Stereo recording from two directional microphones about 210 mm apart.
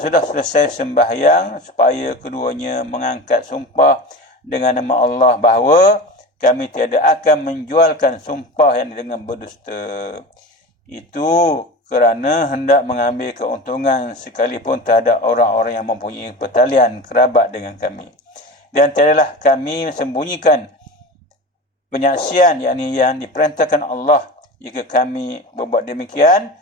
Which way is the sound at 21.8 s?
35° left (ahead or behind).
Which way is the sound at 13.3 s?
35° left (ahead or behind).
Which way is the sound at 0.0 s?
35° left (ahead or behind).